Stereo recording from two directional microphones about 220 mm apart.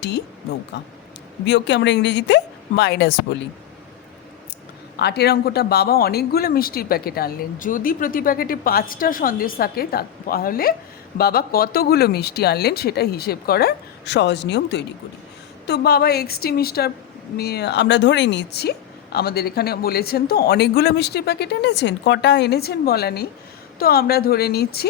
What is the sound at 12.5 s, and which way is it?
A man's voice, 45° left (ahead or behind).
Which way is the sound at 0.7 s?
55° left (ahead or behind).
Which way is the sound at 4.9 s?
50° left (ahead or behind).